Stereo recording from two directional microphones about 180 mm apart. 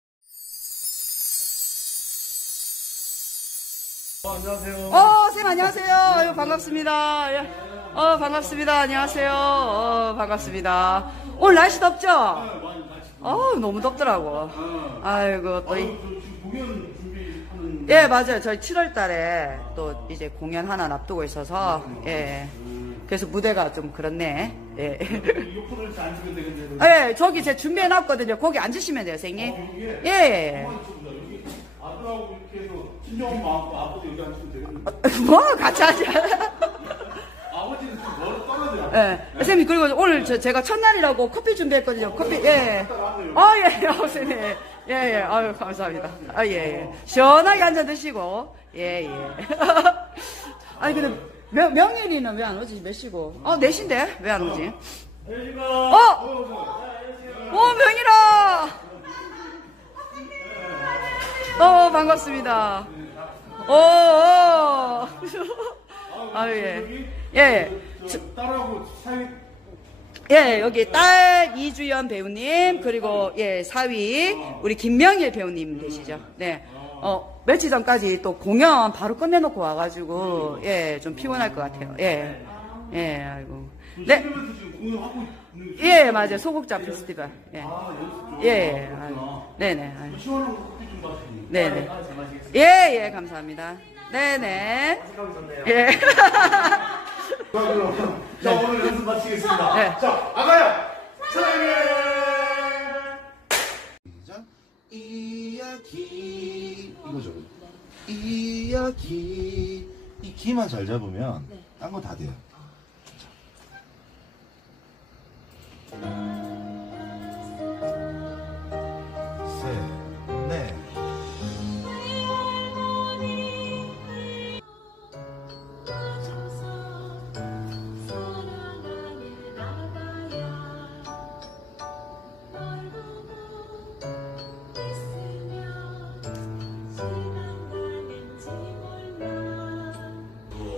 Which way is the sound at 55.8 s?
Centre (ahead or behind).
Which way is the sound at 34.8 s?
15° right (ahead or behind).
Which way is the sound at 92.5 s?
Centre (ahead or behind).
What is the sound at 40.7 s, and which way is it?
A man's voice, 15° right (ahead or behind).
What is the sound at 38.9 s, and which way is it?
Speech, 15° right (ahead or behind).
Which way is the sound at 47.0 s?
10° right (ahead or behind).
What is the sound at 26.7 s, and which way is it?
A man's voice, 10° right (ahead or behind).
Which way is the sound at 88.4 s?
10° right (ahead or behind).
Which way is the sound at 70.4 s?
Centre (ahead or behind).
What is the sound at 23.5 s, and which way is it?
A man's voice, 15° right (ahead or behind).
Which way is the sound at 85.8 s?
10° right (ahead or behind).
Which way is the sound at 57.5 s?
Centre (ahead or behind).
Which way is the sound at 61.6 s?
5° right (ahead or behind).